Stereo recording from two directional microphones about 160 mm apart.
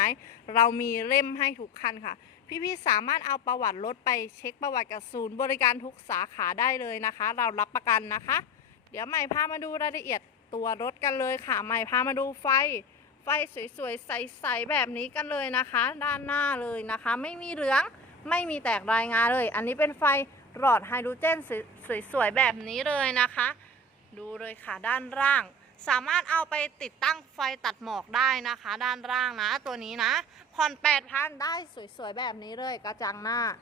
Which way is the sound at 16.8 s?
10° left (ahead or behind).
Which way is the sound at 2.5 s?
20° left (ahead or behind).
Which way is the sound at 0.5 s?
20° left (ahead or behind).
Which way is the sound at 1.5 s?
60° left (ahead or behind).